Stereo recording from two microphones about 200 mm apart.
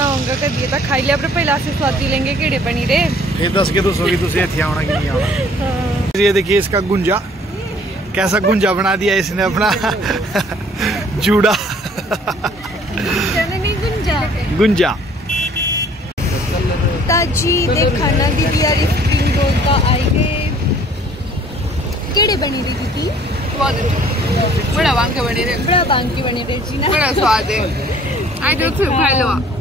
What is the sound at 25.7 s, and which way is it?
Speech, 25° left (ahead or behind).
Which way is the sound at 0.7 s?
15° right (ahead or behind).